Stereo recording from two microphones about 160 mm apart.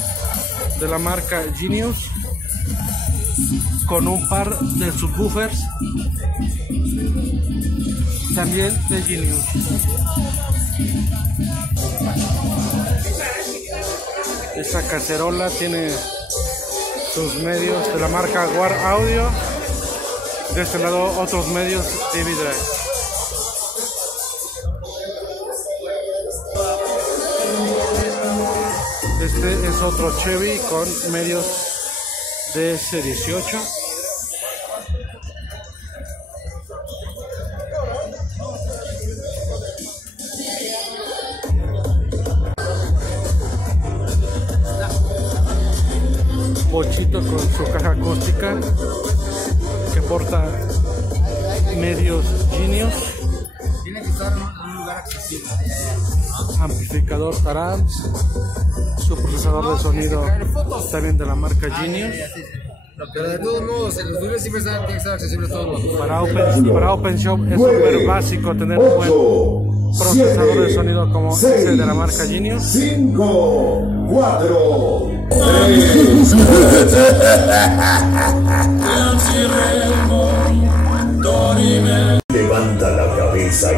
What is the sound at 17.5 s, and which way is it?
Speech, 15° right (ahead or behind).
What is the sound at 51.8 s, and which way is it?
Music, 10° right (ahead or behind).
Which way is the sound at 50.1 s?
10° right (ahead or behind).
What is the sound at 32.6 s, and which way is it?
Speech, 10° right (ahead or behind).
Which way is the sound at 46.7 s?
25° right (ahead or behind).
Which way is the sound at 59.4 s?
15° right (ahead or behind).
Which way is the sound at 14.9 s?
15° right (ahead or behind).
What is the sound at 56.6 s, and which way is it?
Speech, 20° right (ahead or behind).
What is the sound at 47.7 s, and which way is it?
Speech, 15° right (ahead or behind).